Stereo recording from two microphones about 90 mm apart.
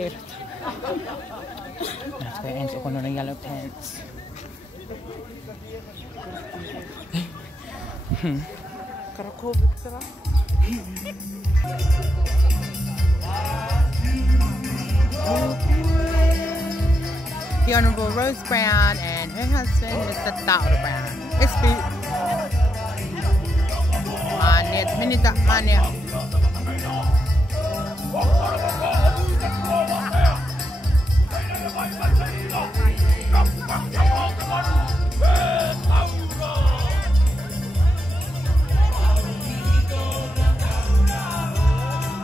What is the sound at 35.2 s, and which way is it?
Music, 5° right (ahead or behind).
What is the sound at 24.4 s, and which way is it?
Music, 40° left (ahead or behind).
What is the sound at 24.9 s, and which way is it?
Speech, 40° left (ahead or behind).